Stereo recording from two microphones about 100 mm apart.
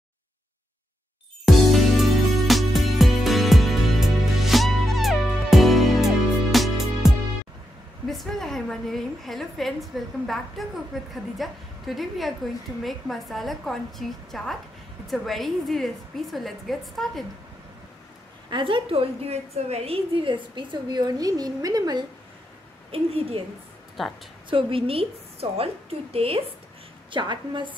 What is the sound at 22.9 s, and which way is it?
A woman's voice, 75° right (ahead or behind).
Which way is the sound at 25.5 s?
80° right.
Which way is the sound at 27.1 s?
50° right (ahead or behind).